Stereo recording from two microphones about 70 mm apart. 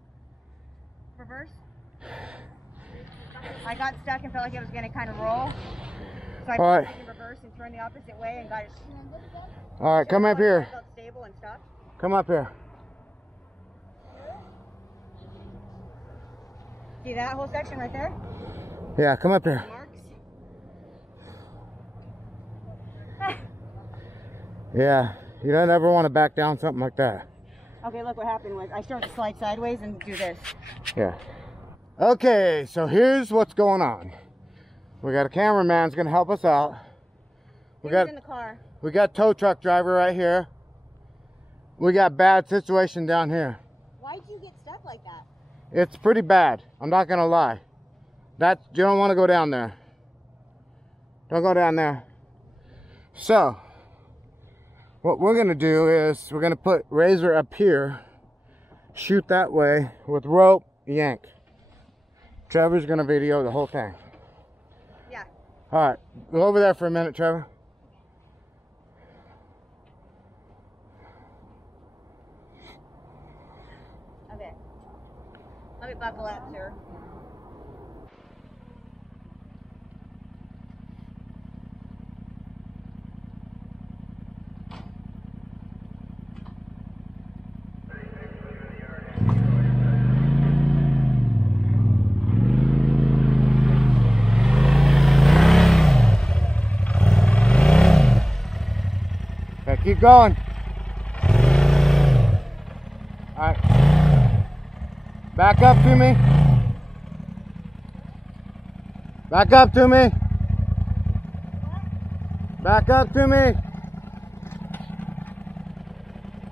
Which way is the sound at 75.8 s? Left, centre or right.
Centre.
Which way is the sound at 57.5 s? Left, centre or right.
Right.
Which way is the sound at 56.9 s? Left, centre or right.
Centre.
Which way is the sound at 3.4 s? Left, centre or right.
Centre.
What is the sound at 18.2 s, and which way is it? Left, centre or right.
Speech, right.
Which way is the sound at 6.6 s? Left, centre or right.
Centre.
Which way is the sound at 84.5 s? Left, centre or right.
Centre.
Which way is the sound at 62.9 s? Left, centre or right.
Centre.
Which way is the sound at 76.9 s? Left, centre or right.
Right.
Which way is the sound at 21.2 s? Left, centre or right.
Right.